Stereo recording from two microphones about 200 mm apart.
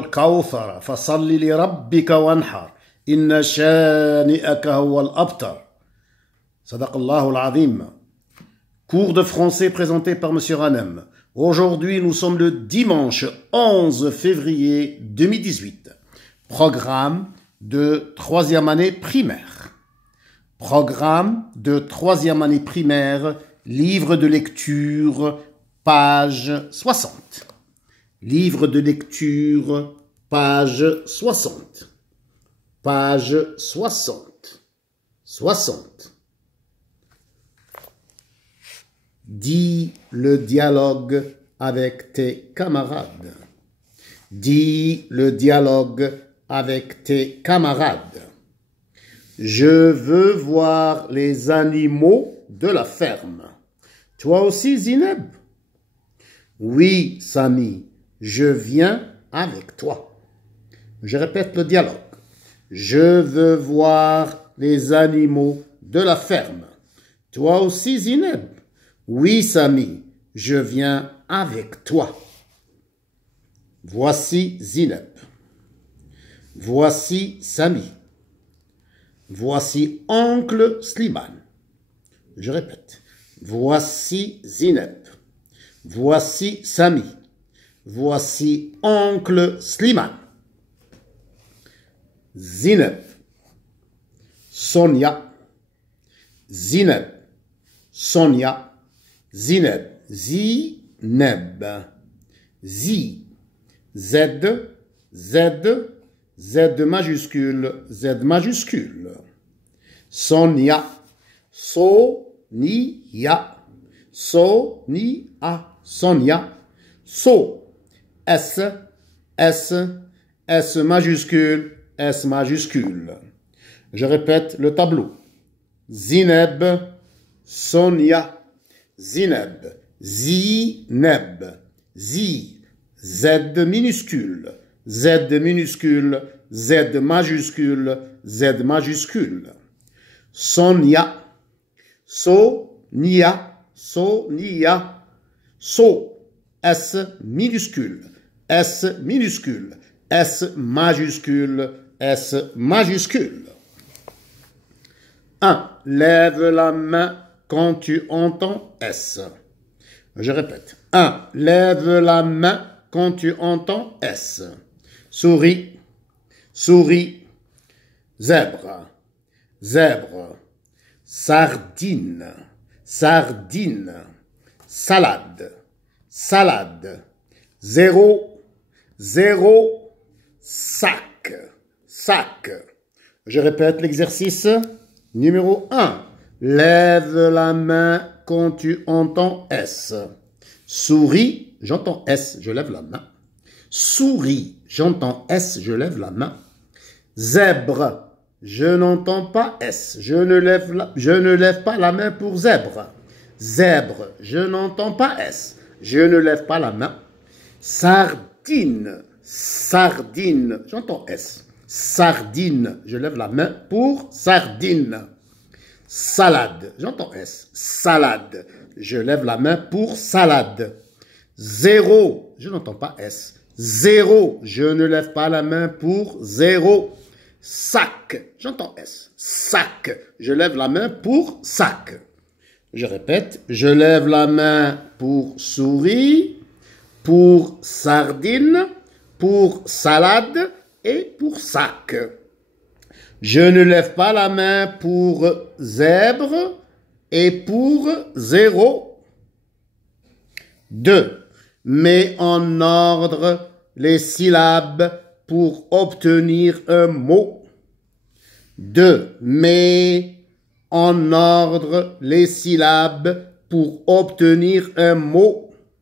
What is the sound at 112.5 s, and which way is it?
Speech, 20° left (ahead or behind).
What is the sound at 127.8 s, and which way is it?
Speech, 15° left (ahead or behind).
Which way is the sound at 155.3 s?
Centre (ahead or behind).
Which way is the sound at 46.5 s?
5° left (ahead or behind).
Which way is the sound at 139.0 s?
10° left (ahead or behind).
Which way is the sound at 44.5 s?
5° left (ahead or behind).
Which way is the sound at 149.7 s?
20° left (ahead or behind).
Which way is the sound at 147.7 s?
15° left (ahead or behind).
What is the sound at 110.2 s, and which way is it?
Speech, 15° left (ahead or behind).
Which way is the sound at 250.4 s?
Centre (ahead or behind).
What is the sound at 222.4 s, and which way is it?
Speech, 10° left (ahead or behind).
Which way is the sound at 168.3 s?
5° right (ahead or behind).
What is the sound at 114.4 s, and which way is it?
Speech, 15° left (ahead or behind).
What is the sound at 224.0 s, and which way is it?
Speech, 20° right (ahead or behind).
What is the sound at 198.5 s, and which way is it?
Speech, 10° right (ahead or behind).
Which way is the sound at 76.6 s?
Centre (ahead or behind).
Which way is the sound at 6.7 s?
Centre (ahead or behind).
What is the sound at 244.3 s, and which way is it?
Mantra, centre (ahead or behind).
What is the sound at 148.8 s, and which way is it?
Speech, 15° left (ahead or behind).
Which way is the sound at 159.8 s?
5° right (ahead or behind).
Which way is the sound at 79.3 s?
5° right (ahead or behind).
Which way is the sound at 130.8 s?
10° left (ahead or behind).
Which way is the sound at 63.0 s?
5° left (ahead or behind).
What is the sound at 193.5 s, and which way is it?
Speech, 10° right (ahead or behind).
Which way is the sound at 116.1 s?
20° left (ahead or behind).